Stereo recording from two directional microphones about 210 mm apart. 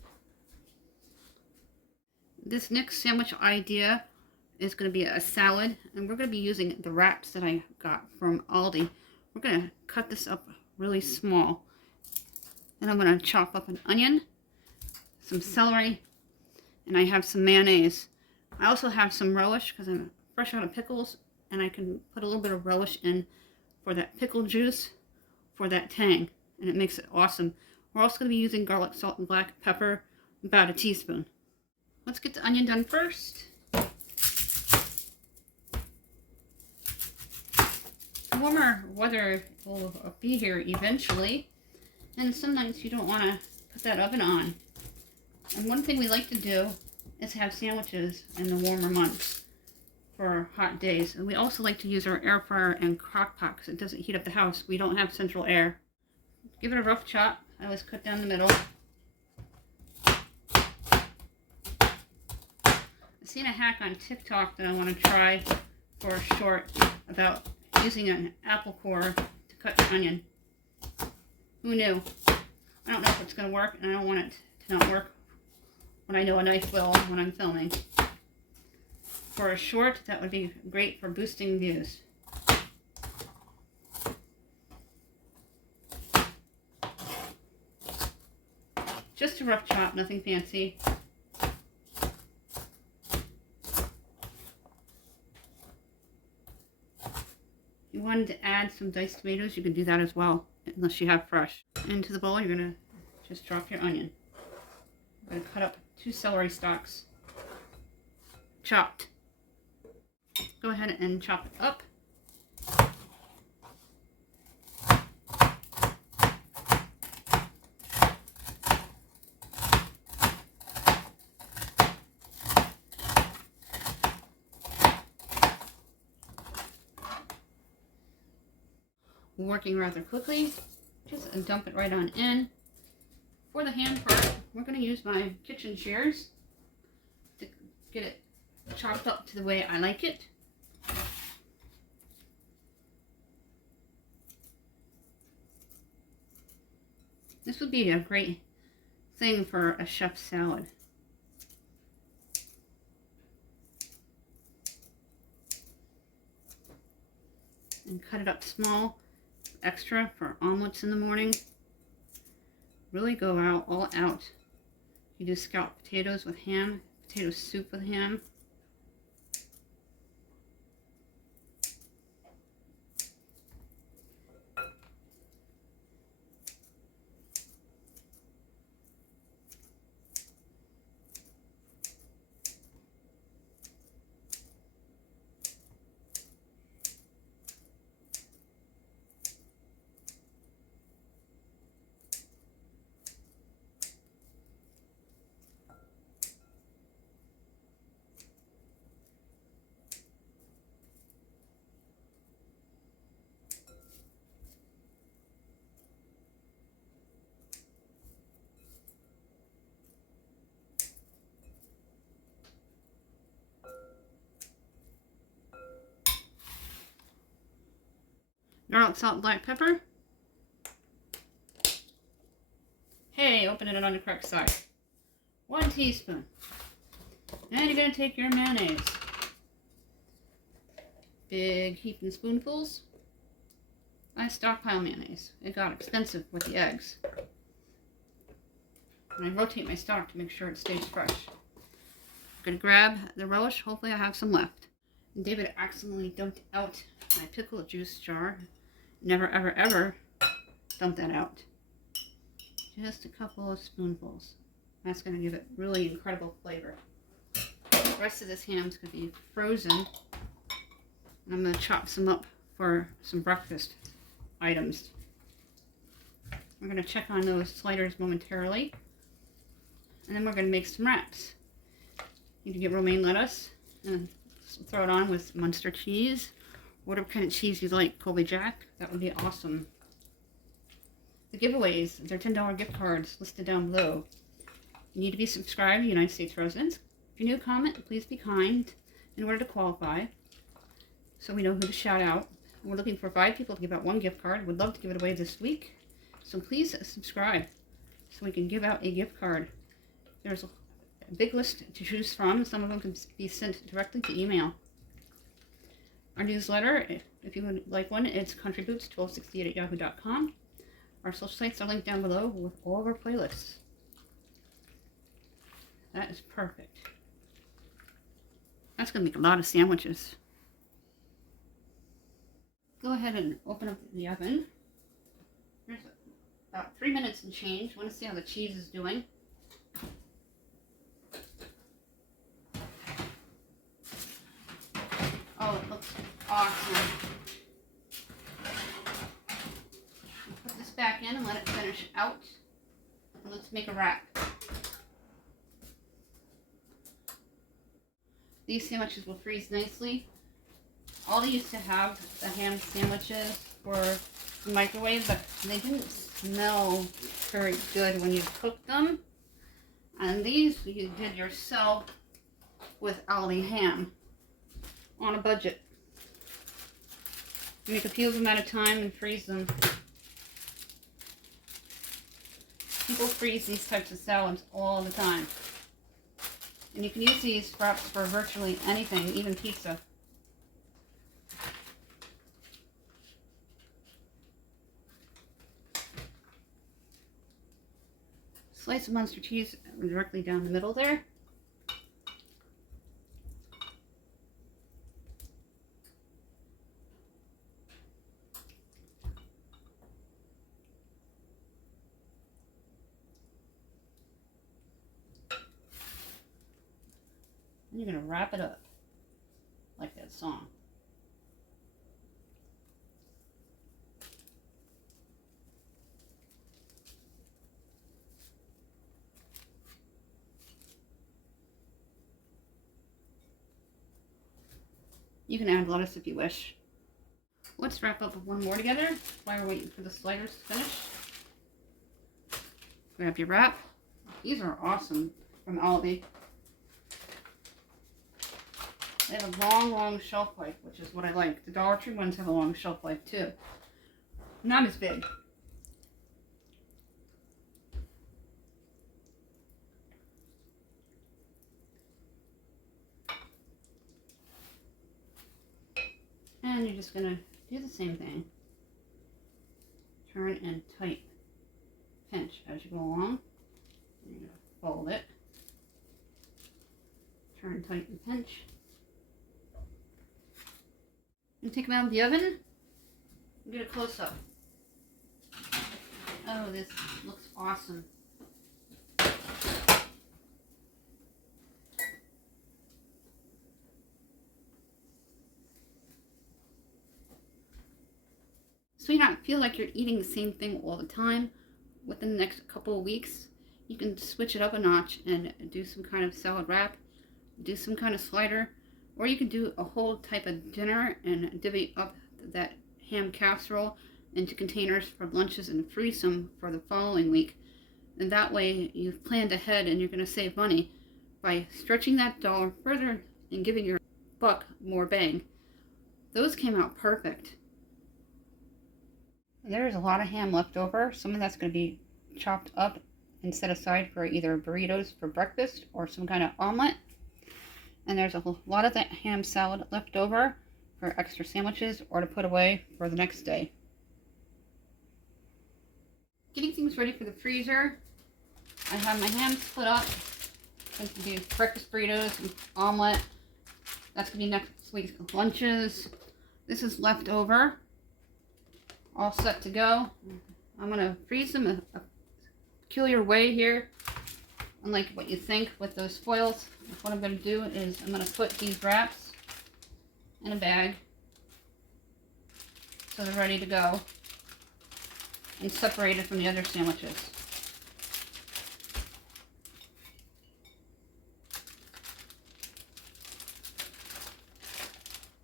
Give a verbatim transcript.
This next sandwich idea is going to be a salad, and we're going to be using the wraps that I got from Aldi. We're going to cut this up really small. Then I'm going to chop up an onion, some celery, and I have some mayonnaise. I also have some relish because I'm fresh out of pickles, and I can put a little bit of relish in for that pickle juice, for that tang, and it makes it awesome. We're also going to be using garlic, salt, and black pepper, about a teaspoon. Let's get the onion done first. Warmer weather will be here eventually, and some nights you don't want to put that oven on. And one thing we like to do is have sandwiches in the warmer months for hot days. And we also like to use our air fryer and crock pot because it doesn't heat up the house. We don't have central air. Give it a rough chop. I always cut down the middle. I've seen a hack on TikTok that I want to try for a short about using an apple core to cut an onion. Who knew? I don't know if it's going to work, and I don't want it to not work when I know a knife will when I'm filming. For a short, that would be great for boosting views. Just a rough chop, nothing fancy. If you wanted to add some diced tomatoes, you can do that as well, unless you have fresh. Into the bowl, you're going to just drop your onion. I'm going to cut up two celery stalks, chopped. Go ahead and chop it up. Working rather quickly, just dump it right on in. For the hand part, we're going to use my kitchen shears to get it chopped up to the way I like it. This would be a great thing for a chef's salad. And cut it up small, extra for omelets in the morning. Really go out, all out. You do scalloped potatoes with ham, potato soup with ham. Garlic, salt, black pepper. Hey, opening it on the correct side. One teaspoon. And you're going to take your mayonnaise. Big heaping spoonfuls. I stockpile mayonnaise. It got expensive with the eggs. And I rotate my stock to make sure it stays fresh. I'm going to grab the relish. Hopefully I have some left. And David accidentally dumped out my pickle juice jar. Never, ever, ever dump that out. Just a couple of spoonfuls. That's going to give it really incredible flavor. The rest of this ham is going to be frozen. And I'm going to chop some up for some breakfast items. We're going to check on those sliders momentarily. And then we're going to make some wraps. You can get romaine lettuce and throw it on with Munster cheese. Whatever kind of cheese you like, Colby Jack, that would be awesome. The giveaways, they're ten dollar gift cards listed down below. You need to be subscribed to United States residents. If you're new, comment, please be kind in order to qualify, so we know who to shout out. We're looking for five people to give out one gift card. We'd love to give it away this week, so please subscribe so we can give out a gift card. There's a big list to choose from. Some of them can be sent directly to email. Our newsletter, if you would like one, it's contributes twelve sixty-eight at yahoo dot com. Our social sites are linked down below with all of our playlists. That is perfect. That's going to make a lot of sandwiches. Go ahead and open up the oven. There's about three minutes and change. I want to see how the cheese is doing. Oh, it looks awesome. Put this back in and let it finish out. And let's make a wrap. These sandwiches will freeze nicely. Aldi used to have the ham sandwiches for the microwave, but they didn't smell very good when you cooked them. And these you did yourself with Aldi ham on a budget. You make a few of them at a time and freeze them. People freeze these types of salads all the time. And you can use these wraps for virtually anything, even pizza. Slice of Munster cheese directly down the middle there. And you're going to wrap it up like that song. You can add lettuce if you wish. Let's wrap up with one more together while we're waiting for the sliders to finish. Grab your wrap. These are awesome from Aldi. They have a long, long shelf life, which is what I like. The Dollar Tree ones have a long shelf life too. Not as big. And you're just going to do the same thing. Turn and tight pinch as you go along. You're going to fold it. Turn, tight, and pinch. And take them out of the oven and get a close-up. Oh, this looks awesome. So you don't feel like you're eating the same thing all the time. Within the next couple of weeks, you can switch it up a notch and do some kind of salad wrap, do some kind of slider, or you can do a whole type of dinner and divvy up that ham casserole into containers for lunches and freeze them for the following week. And that way you've planned ahead and you're going to save money by stretching that dollar further and giving your buck more bang. Those came out perfect. There's a lot of ham left over. Some of that's going to be chopped up and set aside for either burritos for breakfast or some kind of omelet. And there's a lot of that ham salad left over for extra sandwiches or to put away for the next day. Getting things ready for the freezer. I have my ham split up. It's going to be breakfast burritos and omelet. That's going to be next week's lunches. This is left over. All set to go. I'm going to freeze them a, a peculiar way here. Unlike what you think with those foils. What I'm going to do is I'm going to put these wraps in a bag so they're ready to go and separated from the other sandwiches.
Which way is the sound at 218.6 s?
60° left (ahead or behind).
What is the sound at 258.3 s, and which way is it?
Speech, 50° left (ahead or behind).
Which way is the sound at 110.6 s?
65° left (ahead or behind).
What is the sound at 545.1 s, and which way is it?
Speech, 45° right (ahead or behind).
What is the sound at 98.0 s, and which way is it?
Speech, 45° left (ahead or behind).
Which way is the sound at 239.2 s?
55° left (ahead or behind).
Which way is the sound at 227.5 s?
60° left (ahead or behind).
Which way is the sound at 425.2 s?
45° right (ahead or behind).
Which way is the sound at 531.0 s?
15° right (ahead or behind).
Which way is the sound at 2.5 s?
45° left (ahead or behind).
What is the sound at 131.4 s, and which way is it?
Speech, 50° left (ahead or behind).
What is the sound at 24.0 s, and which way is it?
Speech, 40° left (ahead or behind).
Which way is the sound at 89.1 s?
45° left (ahead or behind).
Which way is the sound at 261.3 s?
60° left (ahead or behind).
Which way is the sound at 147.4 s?
55° left (ahead or behind).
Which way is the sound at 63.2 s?
50° left (ahead or behind).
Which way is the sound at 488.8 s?
30° left (ahead or behind).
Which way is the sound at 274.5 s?
60° left (ahead or behind).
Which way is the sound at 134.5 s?
45° left (ahead or behind).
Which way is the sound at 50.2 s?
50° left (ahead or behind).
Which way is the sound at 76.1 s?
50° left (ahead or behind).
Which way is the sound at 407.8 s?
30° right (ahead or behind).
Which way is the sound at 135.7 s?
15° right (ahead or behind).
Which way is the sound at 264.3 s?
55° left (ahead or behind).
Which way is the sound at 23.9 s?
40° left (ahead or behind).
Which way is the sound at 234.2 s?
55° left (ahead or behind).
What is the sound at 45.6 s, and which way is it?
A woman's voice, 45° left (ahead or behind).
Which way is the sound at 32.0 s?
60° left (ahead or behind).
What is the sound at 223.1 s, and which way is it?
A woman's voice, 60° left (ahead or behind).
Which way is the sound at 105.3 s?
50° left (ahead or behind).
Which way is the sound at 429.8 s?
30° left (ahead or behind).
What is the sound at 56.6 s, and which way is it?
Speech, 65° left (ahead or behind).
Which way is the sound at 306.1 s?
60° left (ahead or behind).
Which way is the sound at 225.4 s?
55° left (ahead or behind).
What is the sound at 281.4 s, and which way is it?
Speech, 55° left (ahead or behind).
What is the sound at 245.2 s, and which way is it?
Speech, 55° left (ahead or behind).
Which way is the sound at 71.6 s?
50° left (ahead or behind).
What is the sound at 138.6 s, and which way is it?
Speech, 50° left (ahead or behind).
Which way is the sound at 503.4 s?
40° left (ahead or behind).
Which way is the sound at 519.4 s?
15° right (ahead or behind).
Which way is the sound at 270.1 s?
60° left (ahead or behind).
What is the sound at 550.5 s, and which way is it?
Speech, 45° right (ahead or behind).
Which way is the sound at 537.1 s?
45° right (ahead or behind).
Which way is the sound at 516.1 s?
35° left (ahead or behind).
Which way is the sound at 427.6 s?
60° left (ahead or behind).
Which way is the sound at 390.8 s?
30° right (ahead or behind).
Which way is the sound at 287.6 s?
55° left (ahead or behind).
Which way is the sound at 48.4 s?
45° left (ahead or behind).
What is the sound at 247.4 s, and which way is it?
Speech, 60° left (ahead or behind).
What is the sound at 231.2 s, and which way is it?
Speech, 55° left (ahead or behind).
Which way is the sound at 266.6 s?
60° left (ahead or behind).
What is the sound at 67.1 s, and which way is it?
Speech, 55° left (ahead or behind).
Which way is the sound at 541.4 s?
20° right (ahead or behind).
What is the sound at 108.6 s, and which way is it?
Speech, 65° left (ahead or behind).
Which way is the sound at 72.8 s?
55° left (ahead or behind).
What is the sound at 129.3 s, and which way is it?
Speech, 65° left (ahead or behind).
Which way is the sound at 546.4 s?
55° right (ahead or behind).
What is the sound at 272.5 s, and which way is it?
Speech, 60° left (ahead or behind).